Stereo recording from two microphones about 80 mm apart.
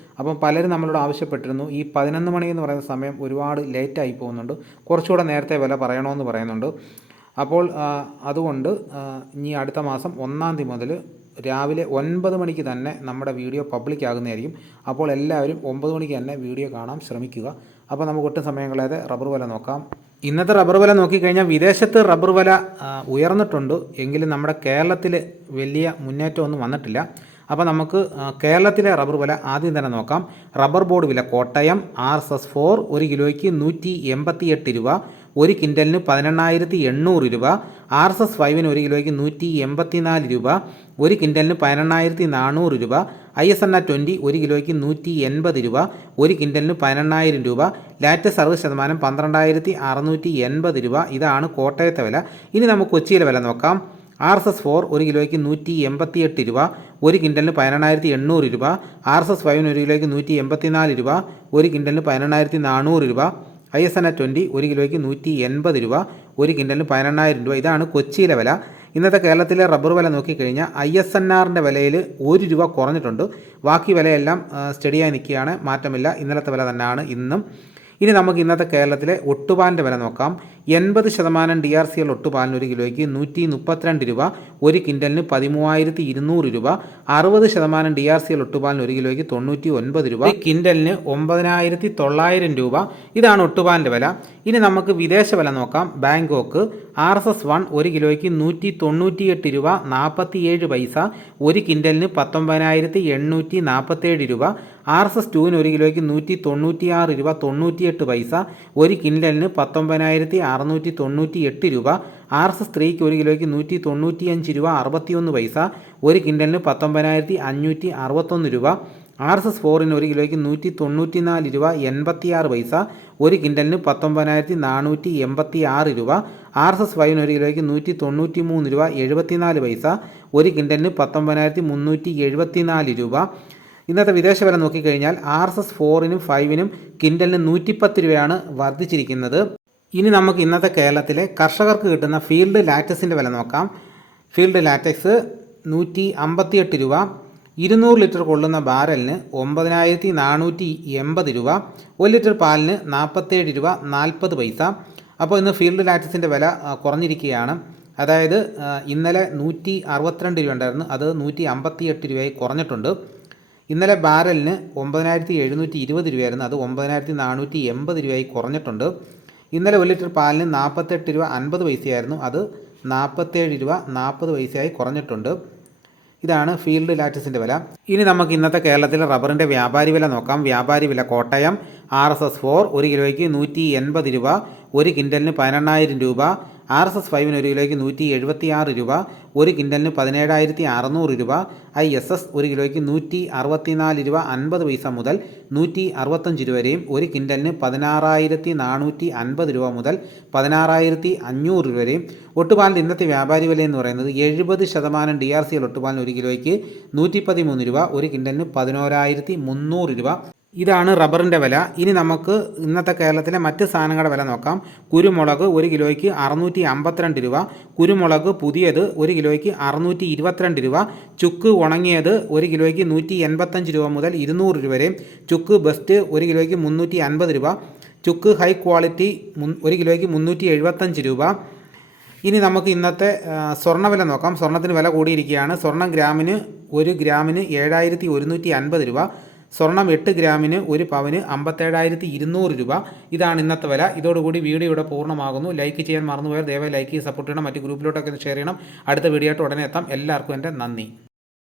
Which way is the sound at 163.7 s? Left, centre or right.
Right.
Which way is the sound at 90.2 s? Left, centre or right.
Centre.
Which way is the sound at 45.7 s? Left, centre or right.
Right.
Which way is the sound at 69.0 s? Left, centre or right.
Right.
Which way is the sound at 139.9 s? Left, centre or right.
Centre.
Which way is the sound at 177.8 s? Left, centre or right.
Right.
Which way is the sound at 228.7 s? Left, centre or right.
Right.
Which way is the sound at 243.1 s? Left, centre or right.
Right.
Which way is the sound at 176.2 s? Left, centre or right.
Right.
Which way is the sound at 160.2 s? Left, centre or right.
Right.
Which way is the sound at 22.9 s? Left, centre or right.
Right.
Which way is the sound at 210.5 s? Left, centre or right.
Right.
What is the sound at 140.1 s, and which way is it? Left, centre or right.
Speech, right.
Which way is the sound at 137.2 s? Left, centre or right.
Right.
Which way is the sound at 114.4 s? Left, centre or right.
Right.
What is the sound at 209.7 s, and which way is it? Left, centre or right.
Speech, right.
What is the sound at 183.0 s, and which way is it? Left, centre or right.
Speech, right.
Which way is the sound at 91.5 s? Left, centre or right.
Right.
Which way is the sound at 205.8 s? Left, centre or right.
Right.